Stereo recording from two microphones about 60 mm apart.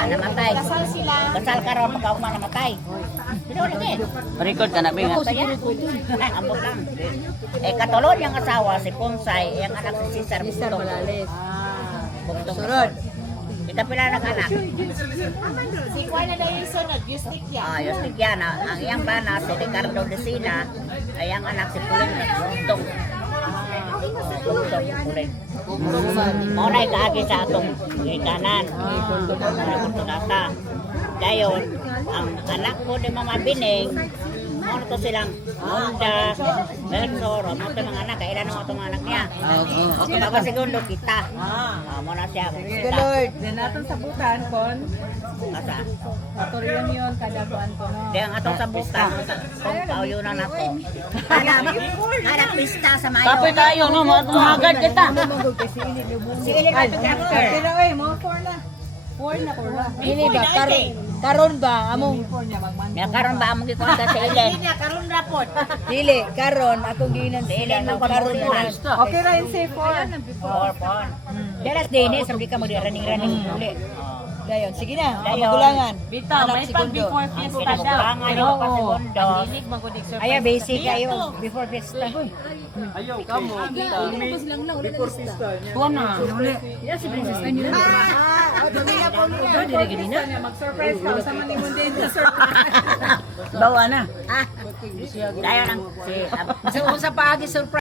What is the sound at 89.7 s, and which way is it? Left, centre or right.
A woman's voice, centre.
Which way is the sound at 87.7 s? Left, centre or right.
Right.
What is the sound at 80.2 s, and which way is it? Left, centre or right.
A woman's voice, centre.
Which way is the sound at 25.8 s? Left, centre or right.
Right.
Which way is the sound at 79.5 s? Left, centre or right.
Right.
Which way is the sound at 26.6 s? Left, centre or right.
Centre.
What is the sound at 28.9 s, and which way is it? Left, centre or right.
Speech, right.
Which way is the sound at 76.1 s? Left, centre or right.
Right.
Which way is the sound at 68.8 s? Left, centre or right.
Right.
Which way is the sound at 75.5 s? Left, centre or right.
Centre.